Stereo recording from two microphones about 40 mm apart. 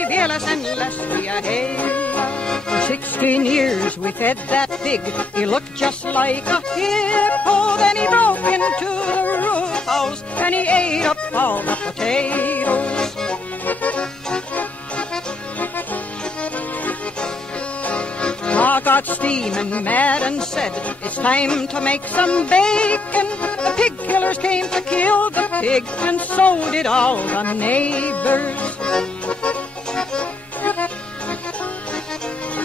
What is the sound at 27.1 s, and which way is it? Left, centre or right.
Music, left.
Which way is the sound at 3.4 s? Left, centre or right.
Centre.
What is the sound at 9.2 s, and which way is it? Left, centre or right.
Music, left.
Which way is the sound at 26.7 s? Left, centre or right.
Left.